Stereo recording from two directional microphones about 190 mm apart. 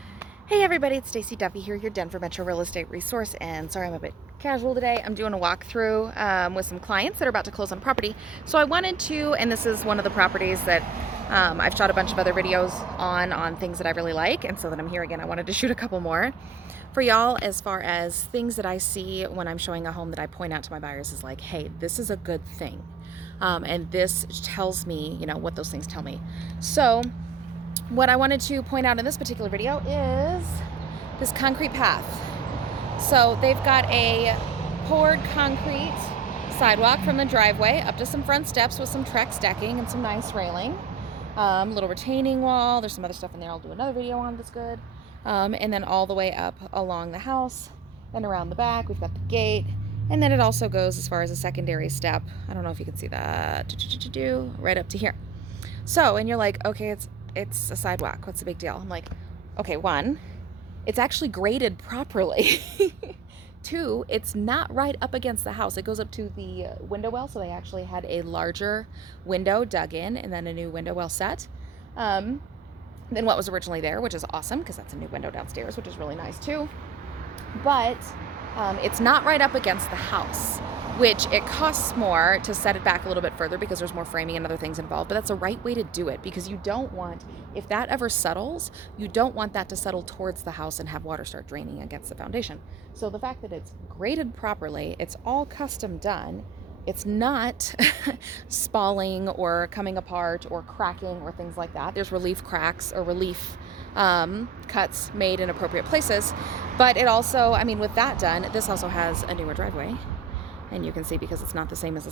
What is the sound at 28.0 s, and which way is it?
A woman's voice, 15° right (ahead or behind).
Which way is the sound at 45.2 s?
30° right (ahead or behind).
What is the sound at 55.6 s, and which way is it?
A woman's voice, 15° right (ahead or behind).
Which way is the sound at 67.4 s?
20° right (ahead or behind).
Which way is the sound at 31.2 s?
20° right (ahead or behind).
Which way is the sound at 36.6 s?
35° right (ahead or behind).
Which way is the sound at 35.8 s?
45° left (ahead or behind).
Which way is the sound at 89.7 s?
15° right (ahead or behind).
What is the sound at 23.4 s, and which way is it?
A woman's voice, 10° right (ahead or behind).